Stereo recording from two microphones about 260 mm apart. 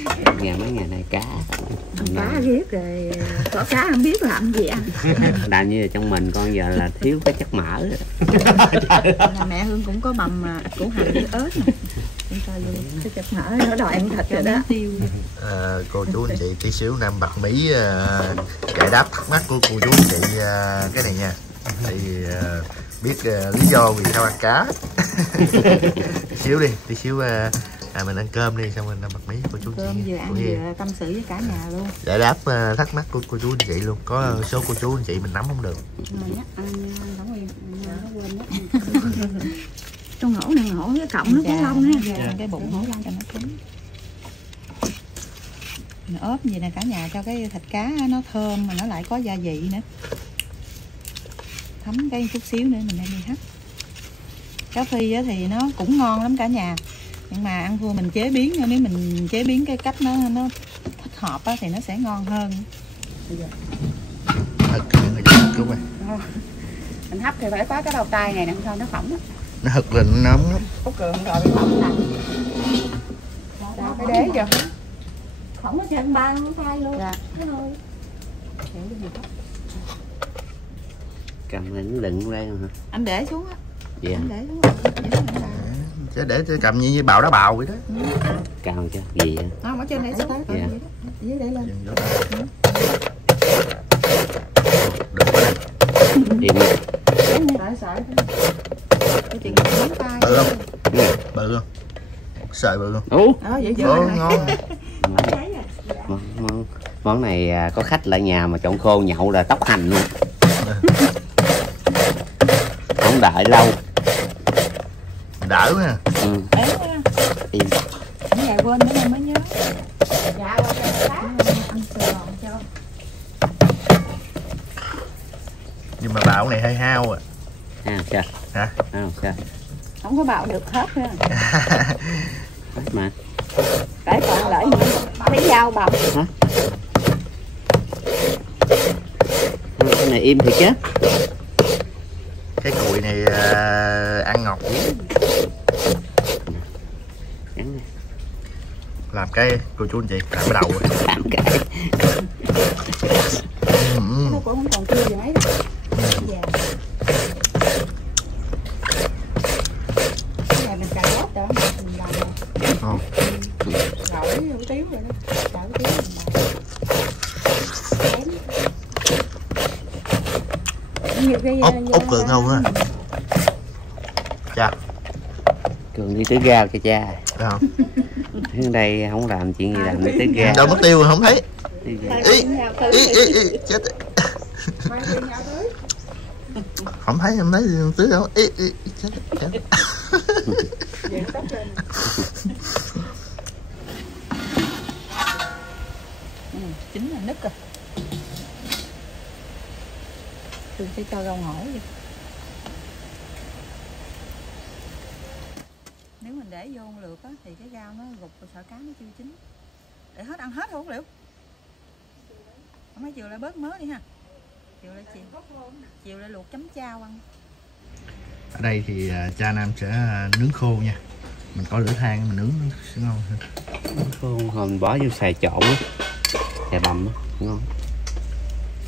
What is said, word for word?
Nghe mấy ngày nay cá cá biết rồi, có cá không biết làm gì ăn. Làm như là trong mình con giờ là thiếu cái chất mỡ rồi. Nhà mẹ Hương cũng có mầm củ hành với ớt nè, cái chất mỡ nó đòi ăn thịt rồi đó. À, cô chú anh chị tí xíu Nam Bạch Mỹ uh, giải đáp thắc mắc của cô chú anh chị uh, cái này nha, thì uh, biết uh, lý do vì sao ăn cá. Tí xíu đi, tí xíu uh, à, mình ăn cơm đi xong mình Nam Bạch Mỹ cô chú cơm chị vừa ăn vừa tâm sự với cả nhà luôn, giải đáp uh, thắc mắc của cô chú anh chị luôn. Có số cô chú anh chị mình nắm không được. Con hổ này hổ cái cọng nó có lông ha, dạ. Cái bụng hổ lông cho nó cứng. Mình ốp gì nè cả nhà cho cái thịt cá nó thơm mà nó lại có gia vị nữa, thấm cái chút xíu nữa mình đem đi hấp. Cá phi thì nó cũng ngon lắm cả nhà, nhưng mà ăn thua mình chế biến, nếu mình chế biến cái cách nó nó thích hợp thì nó sẽ ngon hơn. Mình hấp thì phải có cái đầu tay này nè, không thôi nó phỏng. Nó hực lên nó nóng lắm. Út cường rồi bị phỏng nè. Đâu phải đế vô. Phỏng nó trên ba ngón tay luôn. Dạ. Thế thôi. Cầm lên đựng ra hả? Anh để xuống á. Dạ. Anh để xuống. Chứ để cầm như, như bào đá bào vậy đó. Ừ. Cao chứ gì vậy? Không, ở trên đây xuống. Dạ. Dưới để lên. Im đi. Sợi sợi. Cái chuyện ngón tay. Bự không? Bự không? Sợi bự không? Ủa? Đó, vậy chứ. Ngon. Món, món, món này có khách lại nhà mà trộn khô nhậu là tóc hành luôn. Không đợi lâu. Đỡ ha. Ừ. Im. Cái này quên nữa mới nhớ. Dạ, quên cái lá. Ăn sườn cho. Nhưng mà bạo này hơi hao à. À sao? Hả? À, sao? Không có bạo được hết ha. Hết mà. Cái còn lại lấy dao bạo. Hả? Cái này im thiệt chứ. Cái cùi này uh, ăn ngọt quá. Làm cái cô chú anh chị làm cái đầu rồi. Làm cái. Nó cũng không còn chưa gì mấy đâu. Dạ. Cái này mình cà rốt đó mình làm rồi. Ngon. Nổi hủ tiếu rồi đó. Chảo hủ tiếu mình làm. Ốc Cường không á. Cha. Cường đi tưới rau cho cha. Được không? Ở đây không làm chuyện gì làm đi tưới rau. Đâu mất tiêu rồi không thấy. Ý, ý, ý, ý, chết. Không thấy, không thấy tưới đâu. Ý, ý, chết, chết. Ừ, chín là nứt rồi. Tôi sẽ cho rau hổ vô. Nếu mình để vô lượt á thì cái rau nó gục rồi sợ cá nó chưa chín. Để hết ăn hết không liệu? Không phải chiều lại bớt mớ đi ha. Chiều lại chiều. Chiều lại luộc chấm chao ăn. Ở đây thì cha Nam sẽ nướng khô nha. Mình có lửa than mình nướng nó sẽ ngon hơn. Nướng khô hồi mình bỏ vô xài trộn á. Xài bằm á, ngon.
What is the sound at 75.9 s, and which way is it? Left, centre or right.
A woman's voice, right.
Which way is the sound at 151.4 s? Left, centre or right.
Centre.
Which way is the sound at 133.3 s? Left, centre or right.
Centre.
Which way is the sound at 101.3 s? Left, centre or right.
Centre.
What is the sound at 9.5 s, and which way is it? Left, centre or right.
Speech, centre.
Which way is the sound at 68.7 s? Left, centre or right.
Centre.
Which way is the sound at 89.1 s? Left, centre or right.
Centre.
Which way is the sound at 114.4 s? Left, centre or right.
Centre.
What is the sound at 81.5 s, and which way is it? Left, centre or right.
Speech, centre.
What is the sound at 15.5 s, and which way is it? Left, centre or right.
Speech, centre.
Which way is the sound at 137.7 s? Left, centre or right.
Centre.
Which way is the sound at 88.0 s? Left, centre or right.
Centre.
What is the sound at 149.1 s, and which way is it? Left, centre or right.
Speech, centre.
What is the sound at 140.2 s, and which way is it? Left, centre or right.
Speech, centre.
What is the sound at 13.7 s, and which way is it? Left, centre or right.
Speech, centre.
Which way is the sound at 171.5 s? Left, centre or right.
Centre.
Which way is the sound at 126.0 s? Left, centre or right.
Centre.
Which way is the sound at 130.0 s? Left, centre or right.
Centre.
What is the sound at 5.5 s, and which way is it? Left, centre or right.
Speech, left.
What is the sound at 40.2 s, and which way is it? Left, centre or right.
Speech, centre.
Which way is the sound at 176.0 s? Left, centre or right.
Centre.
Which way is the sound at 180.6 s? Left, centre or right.
Centre.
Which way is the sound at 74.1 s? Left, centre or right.
Centre.